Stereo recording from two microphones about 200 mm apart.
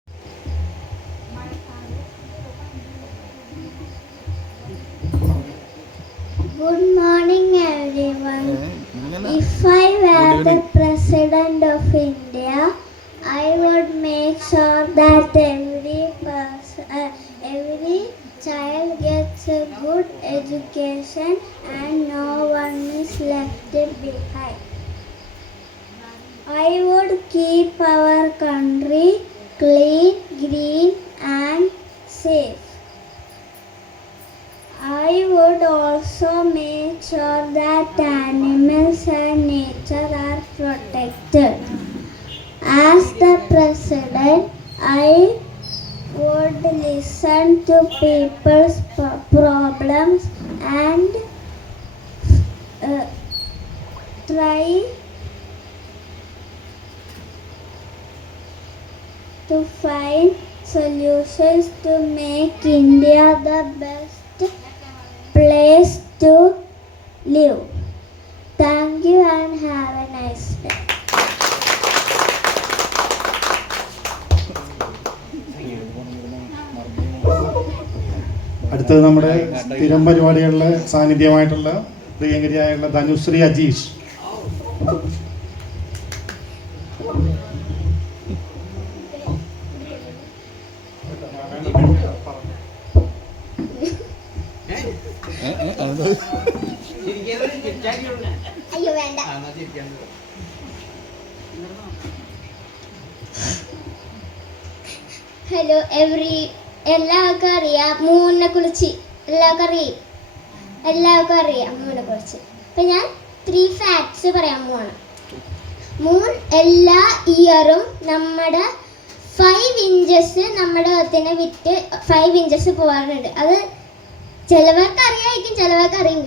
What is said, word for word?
Good morning, everyone. If I were the President of India, I would make sure that every person, uh, every child gets a good education and no one is left behind. I would keep our country clean, green and safe. I would also make sure that animals and nature are protected. As the President, I would listen to people's problems and uh, try to find solutions to make India the best place to live. Thank you and have a nice day. അടുത്തത് നമ്മുടെ സ്ഥിരം പരിപാടികളിലെ സാന്നിധ്യമായിട്ടുള്ള പ്രിയങ്കരിയായുള്ള Dhanushree Ajeesh. Hello every എല്ലാവർക്കും അറിയാം മൂന്നിനെ കുറിച്ച് എല്ലാവർക്കും അറിയാം എല്ലാവർക്കും അറിയാം മൂന്നിനെ കുറിച്ച്. അപ്പം ഞാൻ ത്രീ ഫാക്ട്സ് പറയാൻ പോവാണ്. മൂൺ എല്ലാ ഇയറും നമ്മുടെ ഫൈവ് ഇഞ്ചസ് നമ്മുടെ എർത്തിനെ വിറ്റ് ഫൈവ് ഇഞ്ചസ് പോകാറുണ്ട്. അത് ചിലവർക്ക് അറിയാമായിരിക്കും, ചിലവർക്ക് അറിയില്ല.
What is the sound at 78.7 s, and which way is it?
A man's voice, 45° left (ahead or behind).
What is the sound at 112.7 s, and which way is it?
A child's voice, 45° left (ahead or behind).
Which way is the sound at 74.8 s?
50° left (ahead or behind).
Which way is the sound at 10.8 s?
45° left (ahead or behind).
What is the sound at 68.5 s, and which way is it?
A man's voice, 45° left (ahead or behind).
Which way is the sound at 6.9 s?
45° left (ahead or behind).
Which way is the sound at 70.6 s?
45° left (ahead or behind).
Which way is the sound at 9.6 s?
45° left (ahead or behind).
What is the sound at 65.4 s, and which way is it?
A woman's voice, 45° left (ahead or behind).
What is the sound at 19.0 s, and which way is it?
Child singing, 45° left (ahead or behind).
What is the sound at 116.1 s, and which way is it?
A child's voice, 45° left (ahead or behind).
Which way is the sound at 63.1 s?
45° left (ahead or behind).